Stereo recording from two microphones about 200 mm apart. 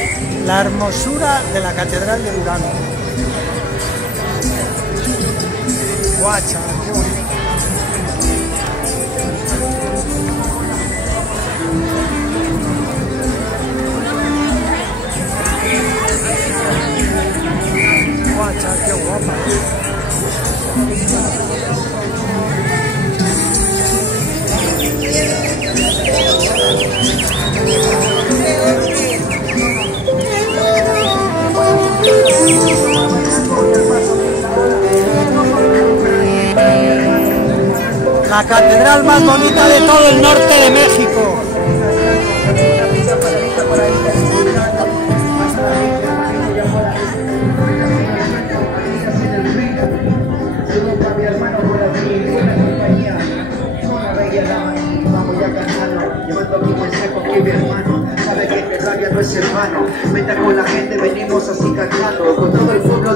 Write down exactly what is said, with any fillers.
La hermosura de la Catedral de Durango. Guacha, qué bonito. Guacha, qué guapa. La catedral más bonita de todo el norte de México. Sabe que mi rabia no es hermano. Venta con la gente, venimos así cantando con todo el pueblo.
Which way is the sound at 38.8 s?
20° right (ahead or behind).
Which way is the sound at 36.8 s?
40° right (ahead or behind).